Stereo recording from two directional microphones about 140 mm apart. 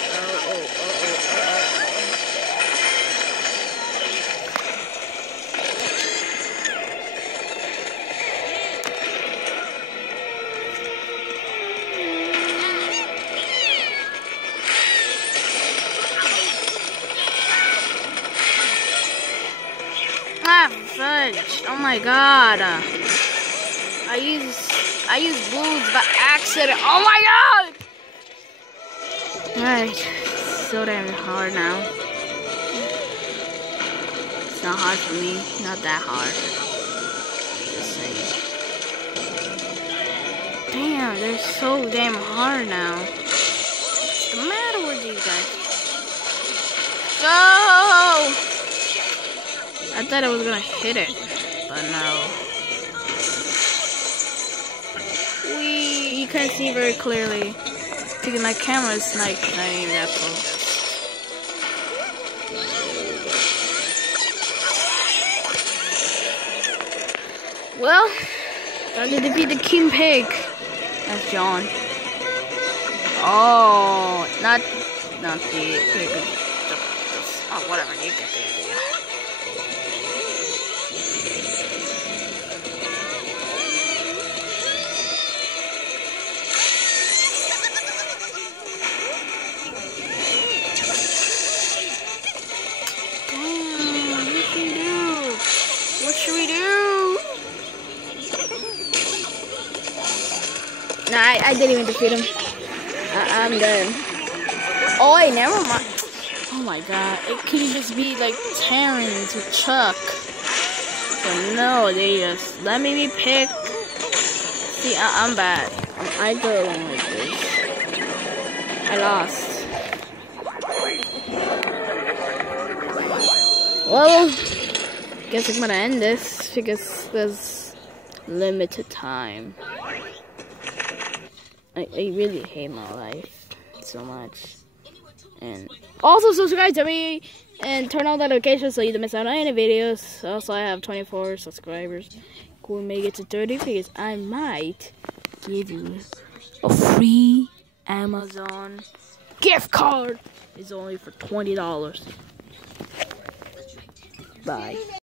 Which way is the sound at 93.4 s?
30° left (ahead or behind).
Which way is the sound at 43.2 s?
35° left (ahead or behind).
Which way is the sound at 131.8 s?
10° right (ahead or behind).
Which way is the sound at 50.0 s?
5° right (ahead or behind).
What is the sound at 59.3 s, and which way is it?
Speech, 40° left (ahead or behind).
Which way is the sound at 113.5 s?
15° left (ahead or behind).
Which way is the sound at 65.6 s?
35° left (ahead or behind).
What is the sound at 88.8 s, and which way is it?
Whip, 25° left (ahead or behind).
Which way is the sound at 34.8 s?
30° left (ahead or behind).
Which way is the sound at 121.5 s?
20° left (ahead or behind).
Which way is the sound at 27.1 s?
10° right (ahead or behind).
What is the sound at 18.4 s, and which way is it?
Music, 30° left (ahead or behind).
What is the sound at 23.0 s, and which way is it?
Vehicle, 25° left (ahead or behind).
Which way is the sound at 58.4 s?
5° right (ahead or behind).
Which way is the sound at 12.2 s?
30° left (ahead or behind).